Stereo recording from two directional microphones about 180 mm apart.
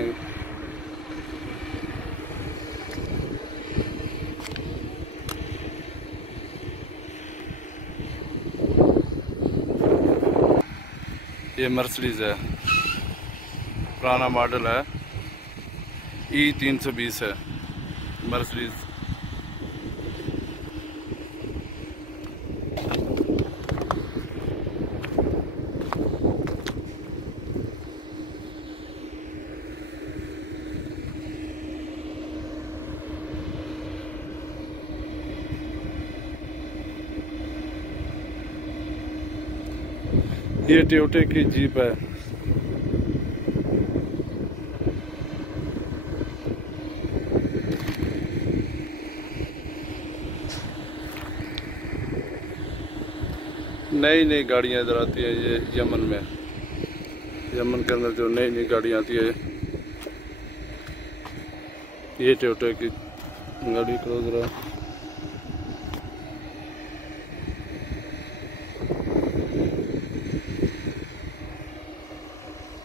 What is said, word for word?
ये मर्सिडीज है, पुराना मॉडल है, ई तीन सौ बीस है मर्सिडीज। ये टोयोटा की जीप है। नई नई गाड़ियां इधर आती है, ये यमन में, यमन के अंदर जो नई नई गाड़ियां आती है, ये टोयोटा की गाड़ी करो जरा।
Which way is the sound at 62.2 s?
5° left (ahead or behind).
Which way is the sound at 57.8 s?
15° left (ahead or behind).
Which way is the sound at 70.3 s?
70° left (ahead or behind).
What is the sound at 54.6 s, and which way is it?
Speech, centre (ahead or behind).